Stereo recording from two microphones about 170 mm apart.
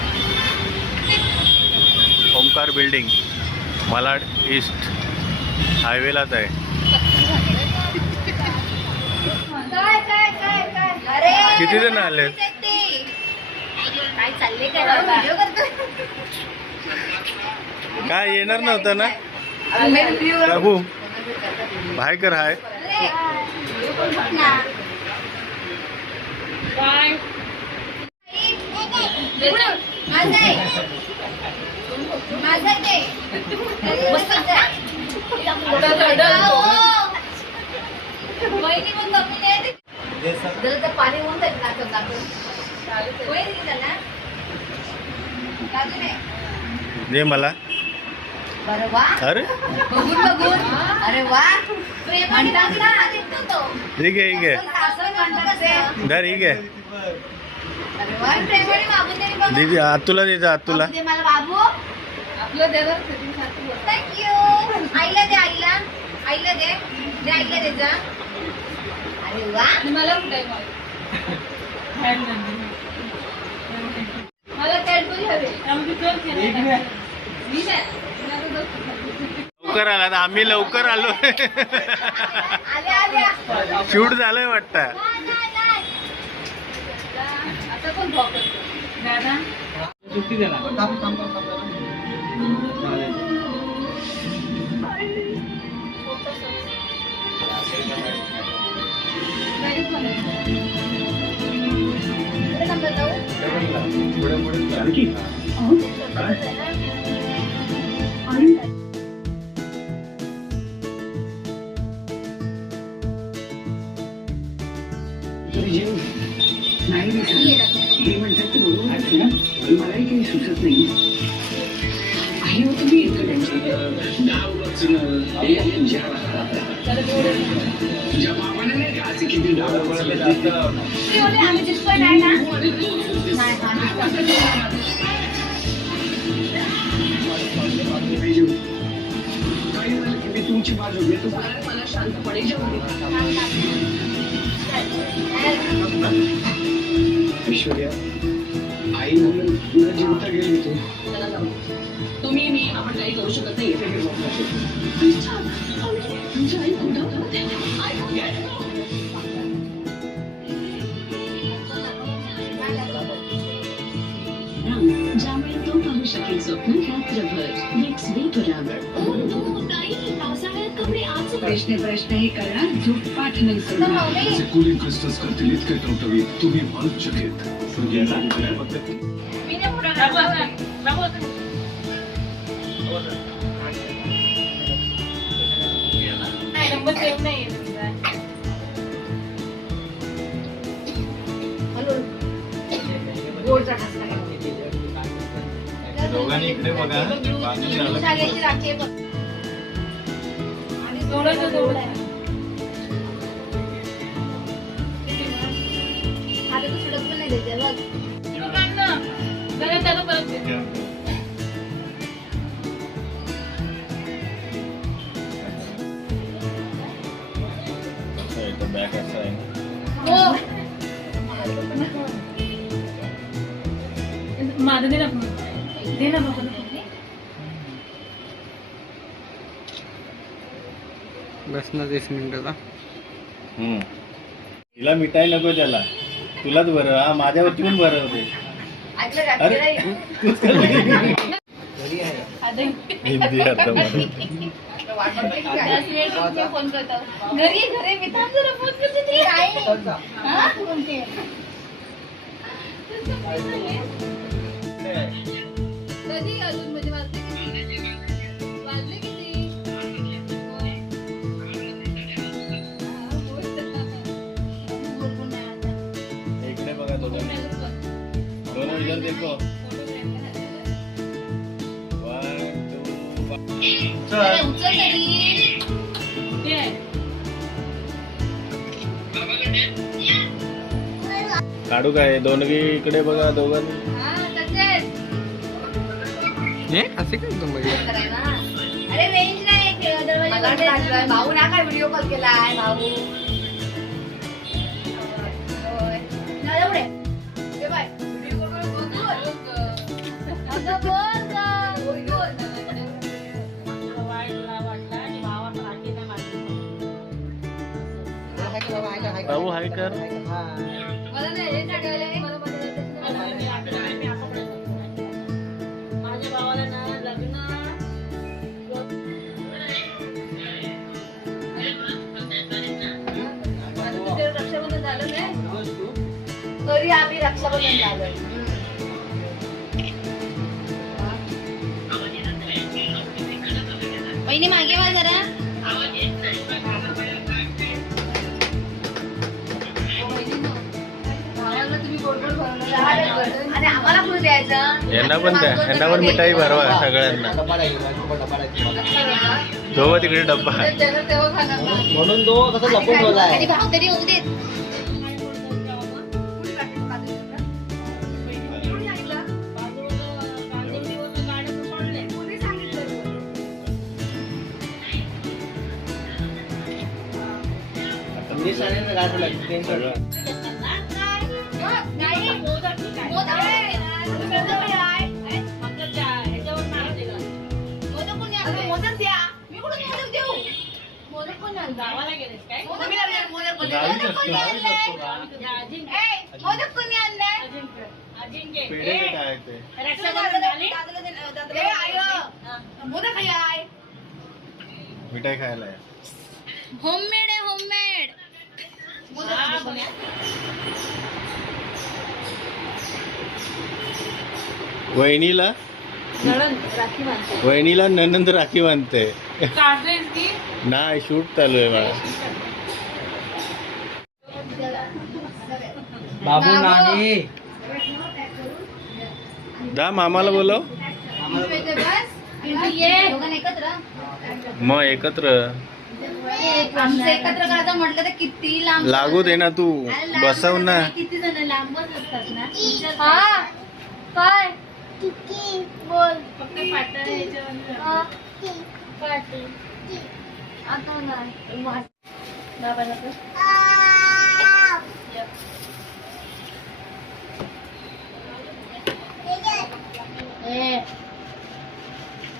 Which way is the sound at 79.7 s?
5° right (ahead or behind).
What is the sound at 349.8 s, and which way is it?
Speech, 5° right (ahead or behind).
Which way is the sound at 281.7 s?
45° left (ahead or behind).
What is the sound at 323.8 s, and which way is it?
Music, centre (ahead or behind).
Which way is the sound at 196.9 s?
Centre (ahead or behind).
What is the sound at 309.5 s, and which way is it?
Music, 5° left (ahead or behind).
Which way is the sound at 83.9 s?
15° right (ahead or behind).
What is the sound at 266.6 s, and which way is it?
Music, centre (ahead or behind).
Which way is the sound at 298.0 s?
Centre (ahead or behind).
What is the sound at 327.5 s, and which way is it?
Music, centre (ahead or behind).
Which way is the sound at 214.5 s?
Centre (ahead or behind).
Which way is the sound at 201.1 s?
Centre (ahead or behind).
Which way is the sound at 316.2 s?
Centre (ahead or behind).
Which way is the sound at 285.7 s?
Centre (ahead or behind).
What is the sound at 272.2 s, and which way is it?
Music, centre (ahead or behind).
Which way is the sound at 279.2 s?
Centre (ahead or behind).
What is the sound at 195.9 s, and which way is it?
Music, centre (ahead or behind).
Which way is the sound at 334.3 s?
40° right (ahead or behind).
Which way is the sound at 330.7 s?
Centre (ahead or behind).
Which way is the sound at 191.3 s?
Centre (ahead or behind).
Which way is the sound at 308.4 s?
Centre (ahead or behind).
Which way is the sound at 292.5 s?
Centre (ahead or behind).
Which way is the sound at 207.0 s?
Centre (ahead or behind).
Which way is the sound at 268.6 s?
Centre (ahead or behind).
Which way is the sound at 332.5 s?
Centre (ahead or behind).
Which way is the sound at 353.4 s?
60° right (ahead or behind).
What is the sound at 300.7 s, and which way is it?
Music, centre (ahead or behind).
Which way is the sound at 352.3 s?
35° left (ahead or behind).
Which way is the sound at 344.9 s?
15° right (ahead or behind).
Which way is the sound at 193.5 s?
Centre (ahead or behind).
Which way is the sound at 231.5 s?
15° right (ahead or behind).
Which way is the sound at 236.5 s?
45° left (ahead or behind).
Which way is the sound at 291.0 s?
Centre (ahead or behind).